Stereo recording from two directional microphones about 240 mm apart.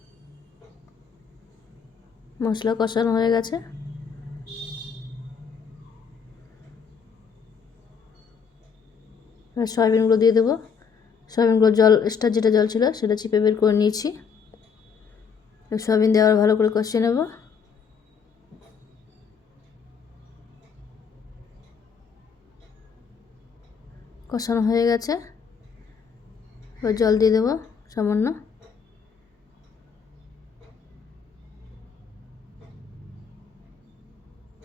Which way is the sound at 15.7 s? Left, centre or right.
Centre.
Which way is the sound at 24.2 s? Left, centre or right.
Centre.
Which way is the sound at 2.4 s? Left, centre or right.
Centre.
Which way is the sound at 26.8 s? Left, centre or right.
Centre.